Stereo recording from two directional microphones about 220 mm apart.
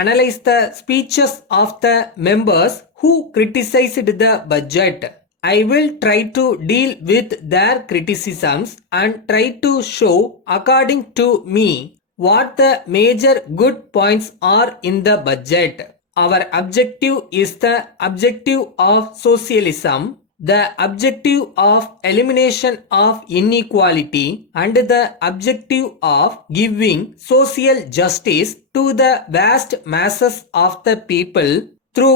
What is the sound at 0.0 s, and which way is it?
Speech, 50° left (ahead or behind).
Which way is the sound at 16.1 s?
50° left (ahead or behind).